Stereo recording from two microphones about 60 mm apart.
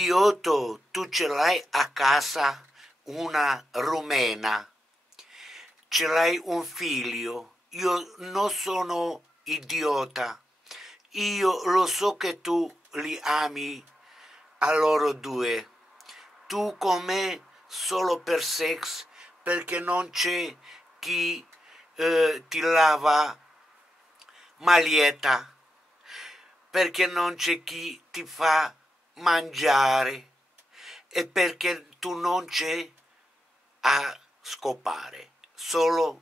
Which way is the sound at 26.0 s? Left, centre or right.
Centre.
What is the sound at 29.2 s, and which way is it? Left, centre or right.
Speech, centre.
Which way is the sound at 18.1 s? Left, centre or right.
Centre.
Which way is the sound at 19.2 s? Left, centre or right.
Right.